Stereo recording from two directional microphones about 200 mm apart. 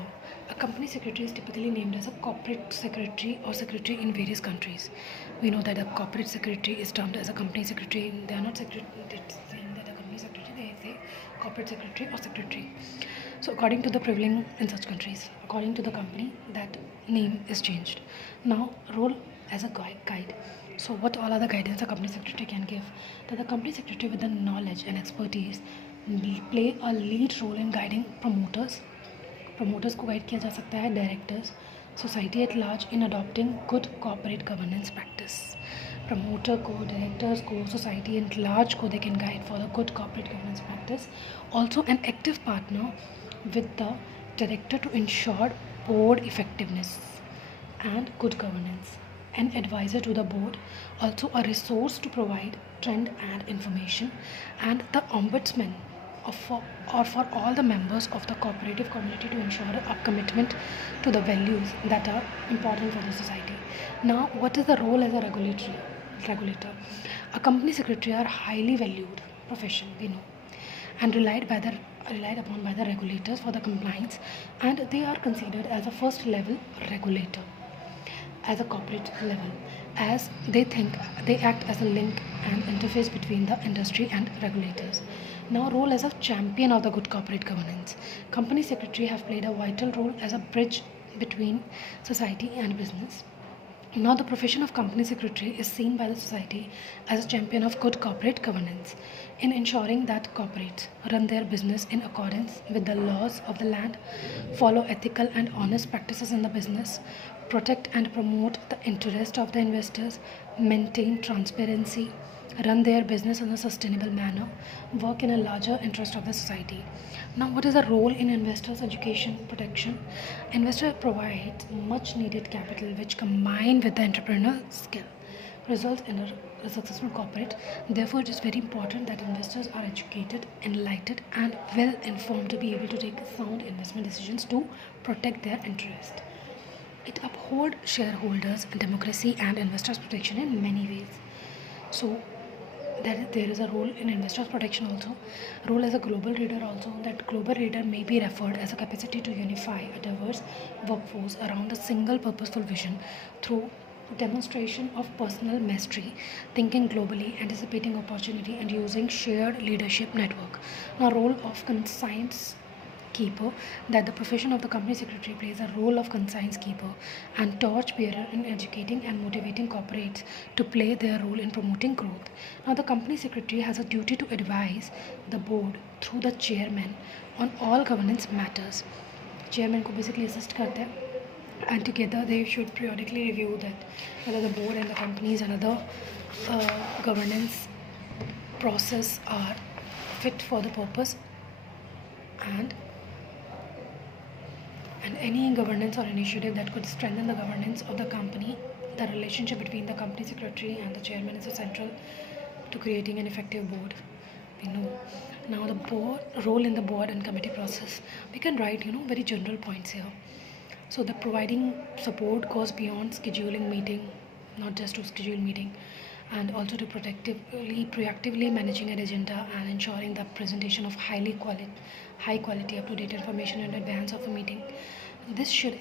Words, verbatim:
A company secretary is typically named as a corporate secretary or secretary in various countries. We know that a corporate secretary is termed as a company secretary. They are not secretary saying that a company secretary, they say corporate secretary or secretary. So according to the prevailing in such countries, according to the company, that name is changed. Now, role as a guide. So what all are the guidance a company secretary can give? That the company secretary with the knowledge and expertise play a lead role in guiding promoters. Promoters को guide किया जा सकता है, directors, society at large in adopting good corporate governance practice. Promoter को, directors को, society at large को they can guide for the good corporate governance practice. Also an active partner with the director to ensure board effectiveness and good governance. An advisor to the board, also a resource to provide trend and information, and the ombudsman of for, or for all the members of the cooperative community to ensure a commitment to the values that are important for the society. Now, what is the role as a regulatory regulator? A company secretary are highly valued profession, we know, and relied by the relied upon by the regulators for the compliance, and they are considered as a first level regulator as a corporate level, as they think they act as a link and interface between the industry and regulators. Now, role as a champion of the good corporate governance. Company secretary have played a vital role as a bridge between society and business. Now, the profession of company secretary is seen by the society as a champion of good corporate governance in ensuring that corporates run their business in accordance with the laws of the land, follow ethical and honest practices in the business, protect and promote the interest of the investors, maintain transparency, run their business in a sustainable manner, work in a larger interest of the society. Now, what is the role in investors' education protection? Investor provides much needed capital which combined with the entrepreneurial skill results in a, a successful corporate. Therefore, it is very important that investors are educated, enlightened and well informed to be able to take sound investment decisions to protect their interest. It upholds shareholders, democracy and investors' protection in many ways. So, that there is a role in investors protection also, role as a global leader also. That global leader may be referred as a capacity to unify a diverse workforce around a single purposeful vision through demonstration of personal mastery, thinking globally, anticipating opportunity and using shared leadership network. Now, role of conscience keeper, that the profession of the company secretary plays a role of conscience keeper and torch bearer in educating and motivating corporates to play their role in promoting growth. Now, the company secretary has a duty to advise the board through the chairman on all governance matters. Chairman को basically assist करते हैं, and together they should periodically review that whether the board and the companies and other uh, governance process are fit for the purpose, and and any governance or initiative that could strengthen the governance of the company. The relationship between the company secretary and the chairman is essential to creating an effective board. We know. Now, the board role in the board and committee process, we can write, you know, very general points here. So the providing support goes beyond scheduling meeting, not just to schedule meeting, and also to protectively, proactively managing an agenda and ensuring the presentation of highly quality, high quality, up-to-date information in advance of a meeting. This should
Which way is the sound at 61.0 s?
40° left (ahead or behind).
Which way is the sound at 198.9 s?
40° left (ahead or behind).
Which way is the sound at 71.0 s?
45° left (ahead or behind).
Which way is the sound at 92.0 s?
40° left (ahead or behind).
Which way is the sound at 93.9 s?
35° left (ahead or behind).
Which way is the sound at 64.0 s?
40° left (ahead or behind).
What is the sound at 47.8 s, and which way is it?
A woman's voice, 30° left (ahead or behind).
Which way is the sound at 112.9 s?
40° left (ahead or behind).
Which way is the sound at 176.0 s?
35° left (ahead or behind).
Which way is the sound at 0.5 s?
45° left (ahead or behind).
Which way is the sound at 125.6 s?
35° left (ahead or behind).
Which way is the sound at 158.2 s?
35° left (ahead or behind).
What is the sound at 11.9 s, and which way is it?
A woman's voice, 40° left (ahead or behind).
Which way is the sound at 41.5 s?
35° left (ahead or behind).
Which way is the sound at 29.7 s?
30° left (ahead or behind).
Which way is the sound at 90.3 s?
35° left (ahead or behind).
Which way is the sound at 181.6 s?
40° left (ahead or behind).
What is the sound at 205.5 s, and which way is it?
A woman's voice, 45° left (ahead or behind).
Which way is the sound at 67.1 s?
40° left (ahead or behind).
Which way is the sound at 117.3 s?
50° left (ahead or behind).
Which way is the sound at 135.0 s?
45° left (ahead or behind).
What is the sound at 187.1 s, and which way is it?
A woman's voice, 40° left (ahead or behind).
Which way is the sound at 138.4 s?
55° left (ahead or behind).